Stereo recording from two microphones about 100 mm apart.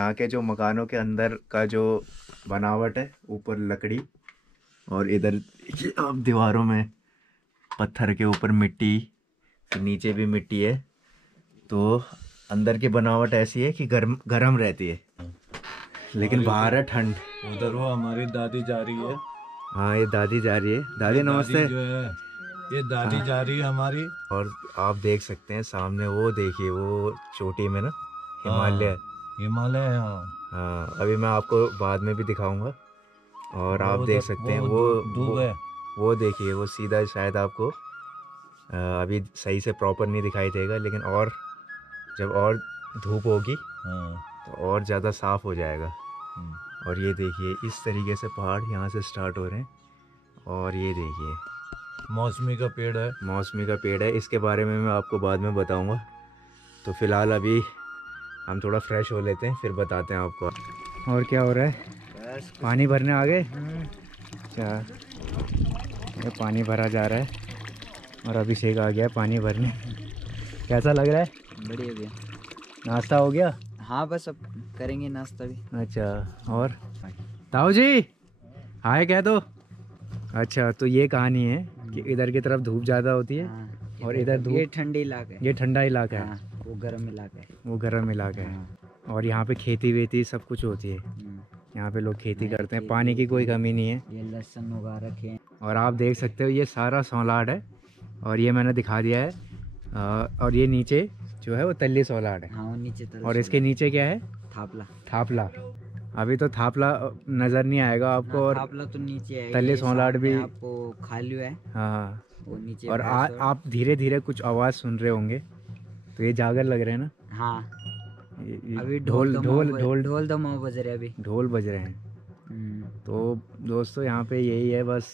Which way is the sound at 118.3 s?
25° left (ahead or behind).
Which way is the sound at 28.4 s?
65° right (ahead or behind).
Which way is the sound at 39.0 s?
20° left (ahead or behind).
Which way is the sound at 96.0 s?
20° left (ahead or behind).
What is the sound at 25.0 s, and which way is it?
Speech, 25° left (ahead or behind).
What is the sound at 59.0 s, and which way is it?
Speech, 25° left (ahead or behind).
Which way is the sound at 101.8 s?
25° left (ahead or behind).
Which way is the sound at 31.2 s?
55° right (ahead or behind).